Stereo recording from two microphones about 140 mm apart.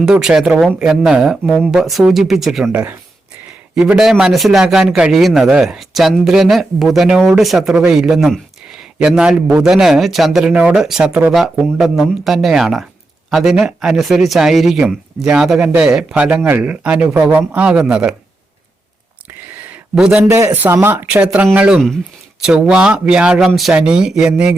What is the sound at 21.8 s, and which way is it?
Speech, 5° left (ahead or behind).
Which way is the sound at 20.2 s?
20° right (ahead or behind).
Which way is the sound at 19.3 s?
10° right (ahead or behind).